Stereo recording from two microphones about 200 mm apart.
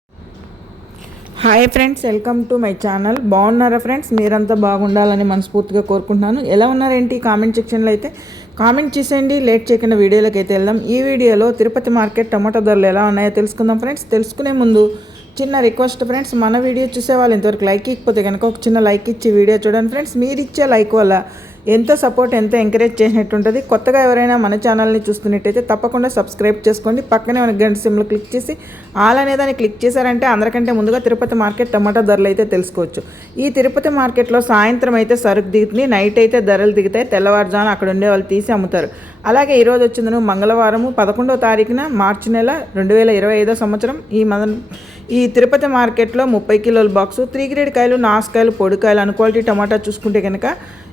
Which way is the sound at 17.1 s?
20° right (ahead or behind).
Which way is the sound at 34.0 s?
10° right (ahead or behind).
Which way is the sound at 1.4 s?
40° right (ahead or behind).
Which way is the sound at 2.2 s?
15° right (ahead or behind).